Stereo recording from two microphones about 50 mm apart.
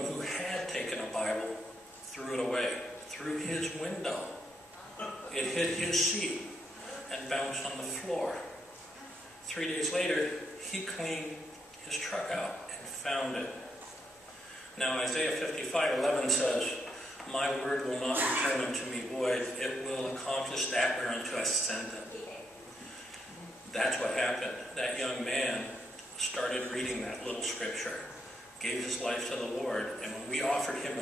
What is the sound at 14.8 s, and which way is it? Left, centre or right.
A man's voice, centre.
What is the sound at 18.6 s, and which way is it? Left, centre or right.
A man's voice, centre.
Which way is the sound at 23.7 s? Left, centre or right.
Centre.